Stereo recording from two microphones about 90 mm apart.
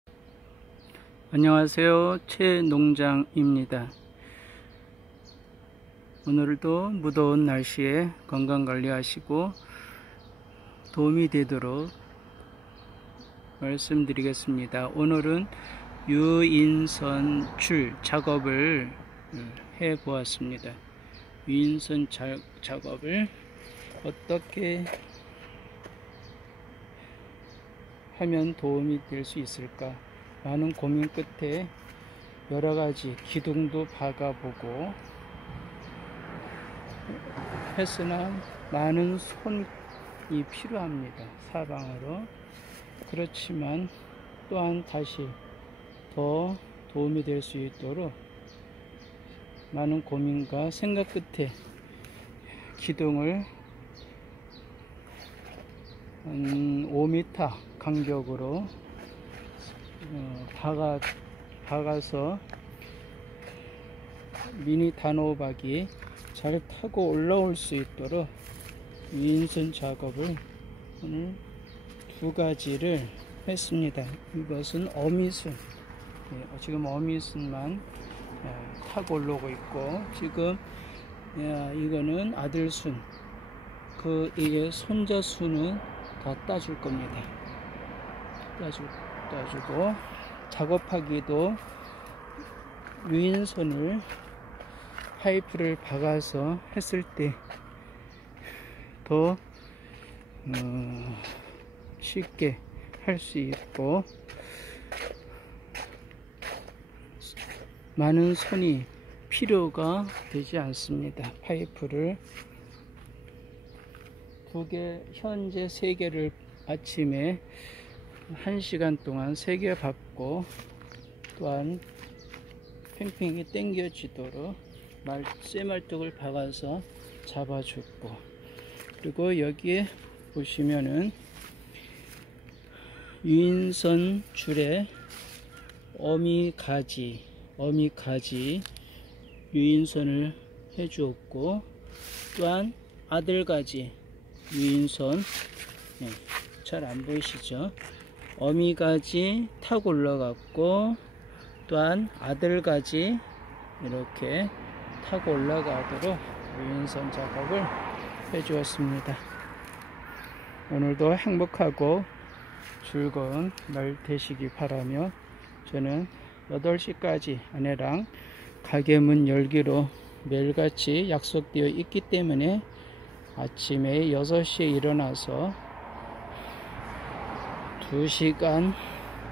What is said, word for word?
안녕하세요, 최농장입니다. 오늘도 무더운 날씨에 건강관리 하시고 도움이 되도록 말씀드리겠습니다. 오늘은 유인선출 작업을 해 보았습니다. 유인선 자, 작업을 어떻게 하면 도움이 될 수 있을까 많은 고민 끝에 여러가지 기둥도 박아보고 했으나 많은 손이 필요합니다. 사방으로. 그렇지만 또한 다시 더 도움이 될 수 있도록 많은 고민과 생각 끝에 기둥을 한 오 미터 간격으로 어, 박아, 박아서 미니 단호박이 잘 타고 올라올 수 있도록 유인선 작업을 오늘 두 가지를 했습니다. 이것은 어미순, 네, 지금 어미순만 어, 타고 올라오고 있고, 지금 야, 이거는 아들순, 그 이게 손자순은 다 따줄 겁니다. 따주, 따주고 작업하기도 유인선을 파이프를 박아서 했을 때 더 어, 쉽게 할 수 있고 많은 손이 필요가 되지 않습니다. 파이프를 두 개, 현재 세 개를 아침에 한 시간 동안 세 개 박고, 또한 팽팽히 당겨지도록 말, 쇠말뚝을 박아서 잡아주고, 그리고 여기에 보시면은 유인선 줄에 어미가지, 어미가지 유인선을 해주었고, 또한 아들가지 유인선, 네, 잘 안 보이시죠? 어미가지 타고 올라갔고, 또한 아들가지 이렇게 타고 올라가도록 유인선 작업을 해 주었습니다. 오늘도 행복하고 즐거운 날 되시기 바라며, 저는 여덟 시까지 아내랑 가게 문 열기로 매일같이 약속되어 있기 때문에 아침에 여섯 시에 일어나서 두 시간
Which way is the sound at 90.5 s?
55° left (ahead or behind).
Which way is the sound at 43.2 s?
65° left (ahead or behind).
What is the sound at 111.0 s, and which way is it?
Speech, 30° left (ahead or behind).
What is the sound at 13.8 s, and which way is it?
Speech, 45° left (ahead or behind).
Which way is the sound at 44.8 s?
90° left.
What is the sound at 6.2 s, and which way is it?
Speech, 25° left (ahead or behind).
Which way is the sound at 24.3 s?
60° left (ahead or behind).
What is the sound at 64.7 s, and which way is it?
Speech, 60° left (ahead or behind).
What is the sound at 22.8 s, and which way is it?
Speech, 90° left.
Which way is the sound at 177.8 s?
60° left (ahead or behind).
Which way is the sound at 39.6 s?
15° left (ahead or behind).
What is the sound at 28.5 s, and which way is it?
Speech, 65° left (ahead or behind).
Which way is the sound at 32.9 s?
75° left (ahead or behind).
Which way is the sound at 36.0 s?
10° left (ahead or behind).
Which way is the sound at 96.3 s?
20° left (ahead or behind).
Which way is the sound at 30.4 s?
55° left (ahead or behind).